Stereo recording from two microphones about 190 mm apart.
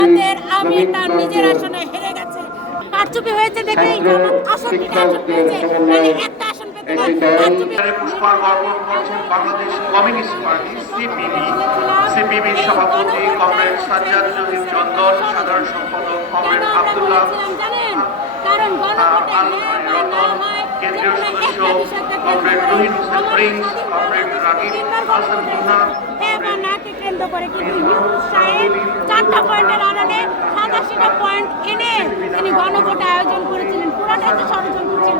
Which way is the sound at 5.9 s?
5° right (ahead or behind).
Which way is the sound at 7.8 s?
40° right (ahead or behind).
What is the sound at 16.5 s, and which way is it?
Speech, 30° right (ahead or behind).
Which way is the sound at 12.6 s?
30° right (ahead or behind).